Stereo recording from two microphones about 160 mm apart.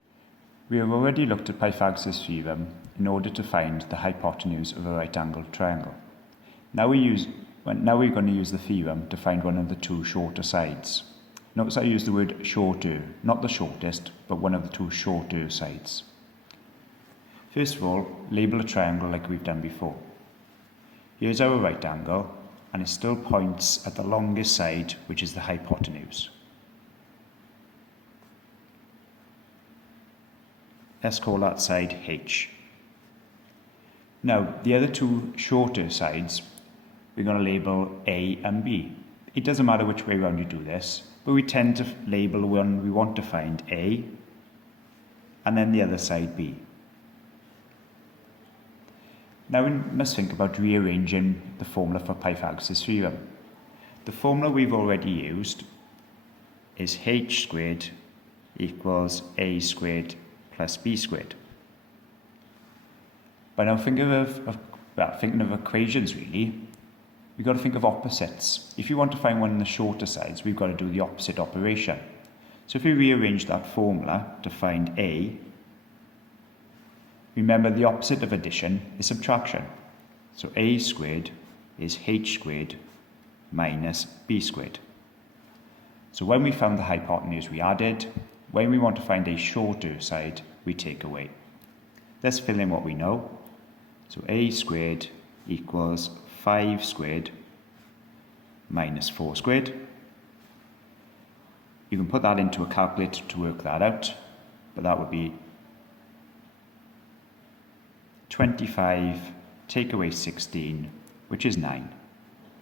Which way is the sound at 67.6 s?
35° left (ahead or behind).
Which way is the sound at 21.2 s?
45° left (ahead or behind).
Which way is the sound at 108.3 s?
45° left (ahead or behind).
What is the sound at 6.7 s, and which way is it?
A man's voice, 35° left (ahead or behind).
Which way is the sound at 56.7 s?
50° left (ahead or behind).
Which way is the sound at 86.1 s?
40° left (ahead or behind).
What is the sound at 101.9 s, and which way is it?
Speech, 40° left (ahead or behind).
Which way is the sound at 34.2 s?
40° left (ahead or behind).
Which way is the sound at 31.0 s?
45° left (ahead or behind).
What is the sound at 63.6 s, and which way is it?
Speech, 40° left (ahead or behind).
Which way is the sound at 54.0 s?
50° left (ahead or behind).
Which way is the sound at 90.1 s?
45° left (ahead or behind).